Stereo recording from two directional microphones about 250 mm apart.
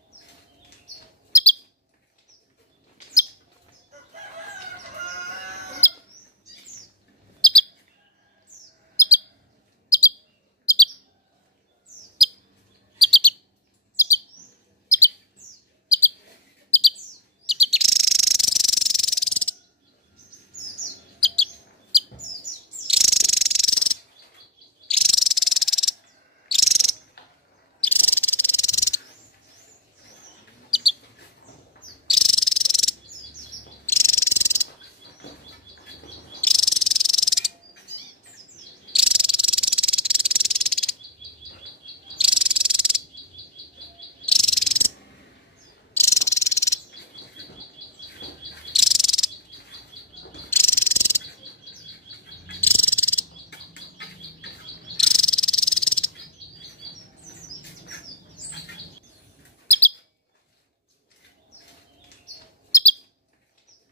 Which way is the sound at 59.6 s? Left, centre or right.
Centre.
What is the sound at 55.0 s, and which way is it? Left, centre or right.
Frog, centre.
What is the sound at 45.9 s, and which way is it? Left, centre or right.
Cricket, centre.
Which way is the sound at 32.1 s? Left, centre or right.
Centre.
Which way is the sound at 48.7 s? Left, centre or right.
Centre.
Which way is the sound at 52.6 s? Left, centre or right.
Centre.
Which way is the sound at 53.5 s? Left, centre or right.
Left.